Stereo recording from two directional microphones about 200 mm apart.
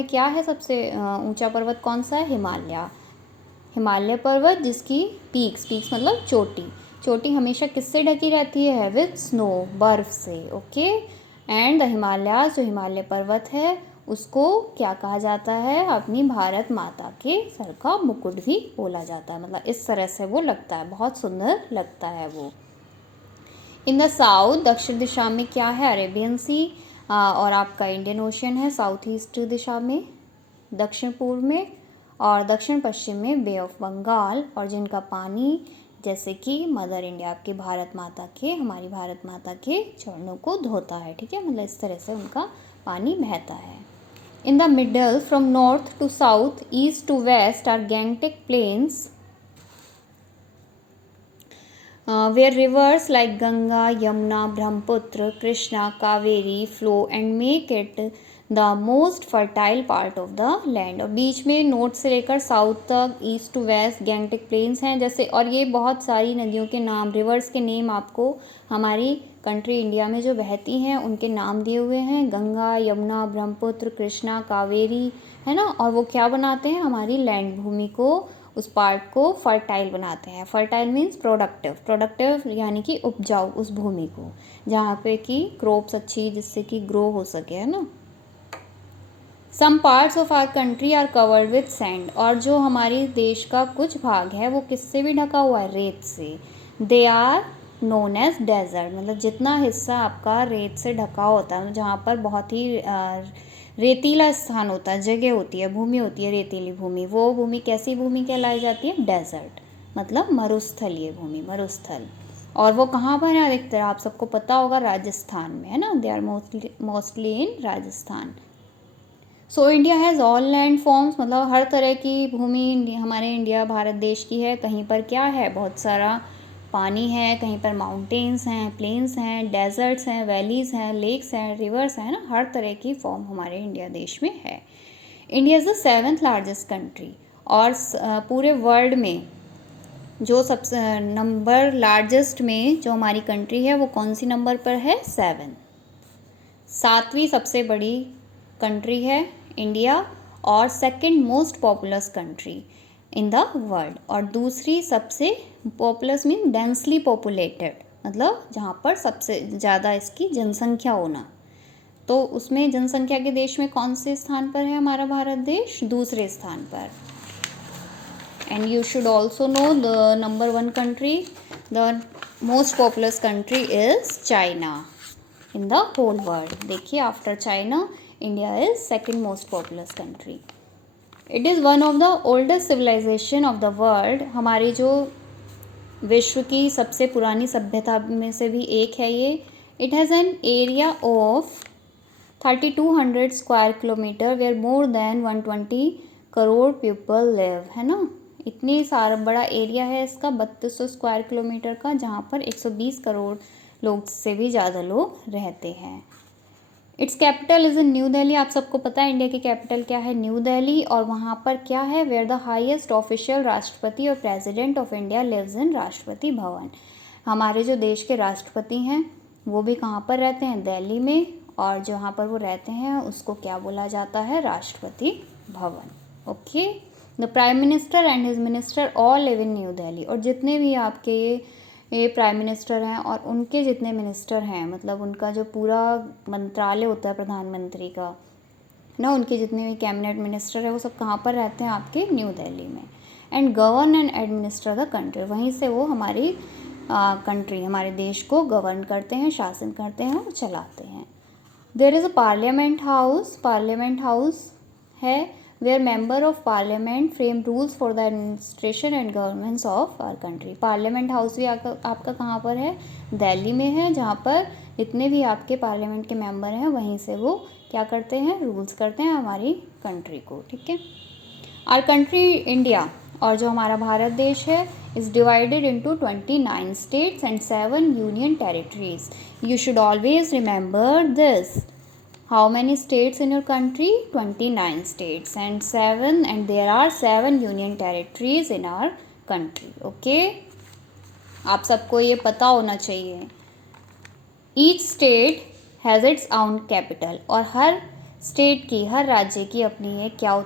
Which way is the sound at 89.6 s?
25° left (ahead or behind).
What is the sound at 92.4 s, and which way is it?
A woman's voice, 25° left (ahead or behind).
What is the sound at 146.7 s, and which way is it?
A woman's voice, 30° left (ahead or behind).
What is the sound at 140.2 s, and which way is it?
A woman's voice, 30° left (ahead or behind).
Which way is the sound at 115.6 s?
30° left (ahead or behind).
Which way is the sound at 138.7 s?
30° left (ahead or behind).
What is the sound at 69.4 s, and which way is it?
A woman's voice, 25° left (ahead or behind).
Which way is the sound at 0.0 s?
20° left (ahead or behind).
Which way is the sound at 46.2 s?
25° left (ahead or behind).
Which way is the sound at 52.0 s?
30° left (ahead or behind).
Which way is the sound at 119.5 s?
25° left (ahead or behind).